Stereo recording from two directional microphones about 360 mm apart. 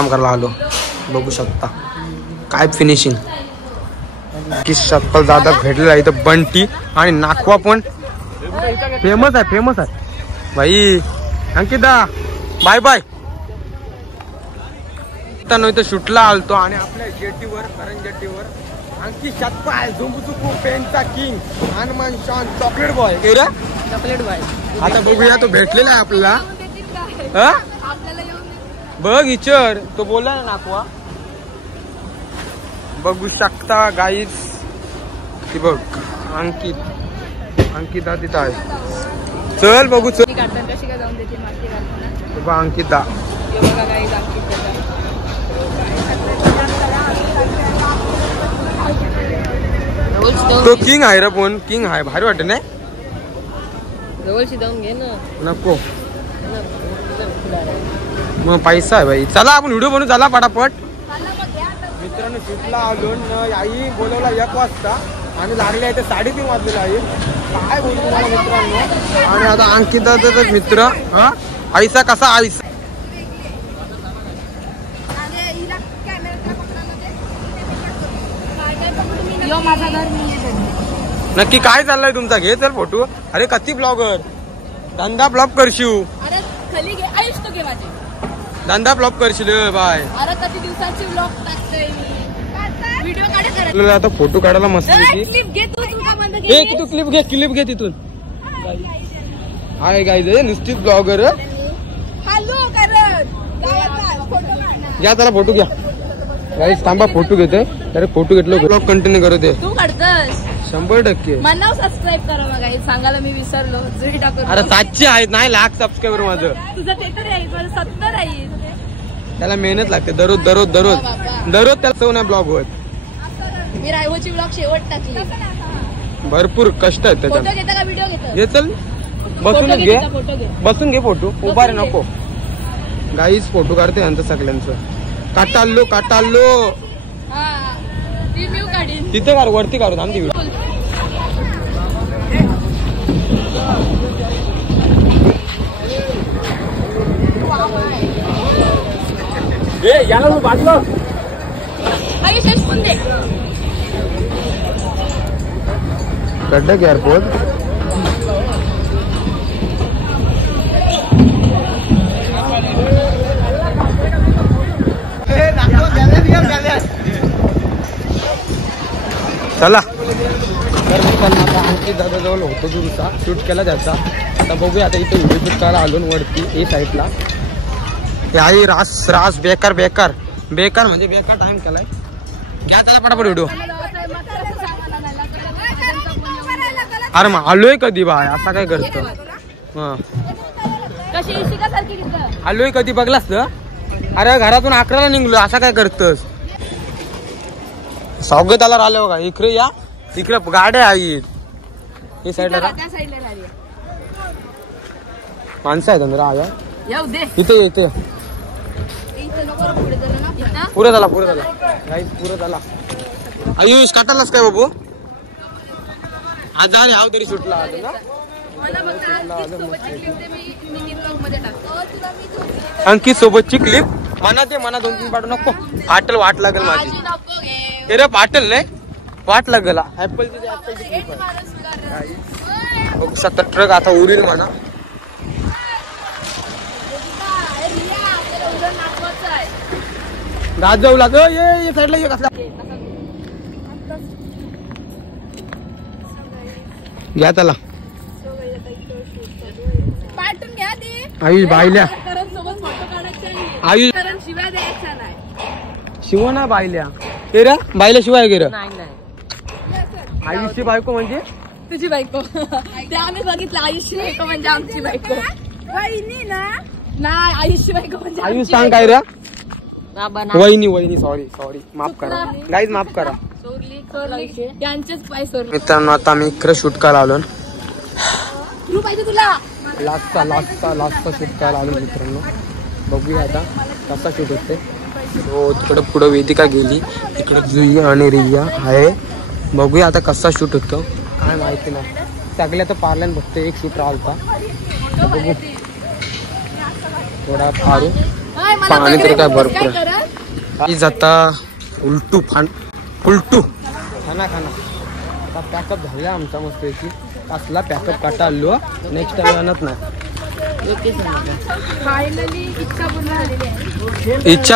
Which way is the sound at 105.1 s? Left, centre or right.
Centre.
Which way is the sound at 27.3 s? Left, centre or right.
Centre.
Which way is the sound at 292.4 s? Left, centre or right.
Centre.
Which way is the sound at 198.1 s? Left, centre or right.
Centre.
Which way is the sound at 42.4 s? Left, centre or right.
Centre.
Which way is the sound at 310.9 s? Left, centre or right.
Centre.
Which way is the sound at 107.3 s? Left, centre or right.
Centre.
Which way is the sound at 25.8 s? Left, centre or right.
Centre.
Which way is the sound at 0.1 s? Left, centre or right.
Centre.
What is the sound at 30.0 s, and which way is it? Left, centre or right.
Speech, centre.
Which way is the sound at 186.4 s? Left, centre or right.
Centre.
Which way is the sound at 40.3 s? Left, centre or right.
Left.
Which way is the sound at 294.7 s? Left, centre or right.
Left.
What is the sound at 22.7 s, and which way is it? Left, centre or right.
Speech, centre.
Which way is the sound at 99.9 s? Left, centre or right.
Centre.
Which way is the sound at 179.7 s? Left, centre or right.
Centre.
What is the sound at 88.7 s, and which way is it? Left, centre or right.
Speech, centre.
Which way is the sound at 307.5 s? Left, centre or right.
Centre.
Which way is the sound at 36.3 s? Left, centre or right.
Centre.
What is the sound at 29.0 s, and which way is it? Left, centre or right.
Speech, centre.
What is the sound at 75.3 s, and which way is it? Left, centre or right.
Vehicle, centre.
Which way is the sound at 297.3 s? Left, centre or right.
Left.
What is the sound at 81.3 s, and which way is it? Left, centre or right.
Speech, centre.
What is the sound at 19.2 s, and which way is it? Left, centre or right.
Speech, centre.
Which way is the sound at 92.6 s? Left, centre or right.
Centre.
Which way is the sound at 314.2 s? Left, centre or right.
Centre.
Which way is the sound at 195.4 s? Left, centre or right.
Centre.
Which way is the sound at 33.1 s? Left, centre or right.
Centre.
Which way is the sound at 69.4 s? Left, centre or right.
Centre.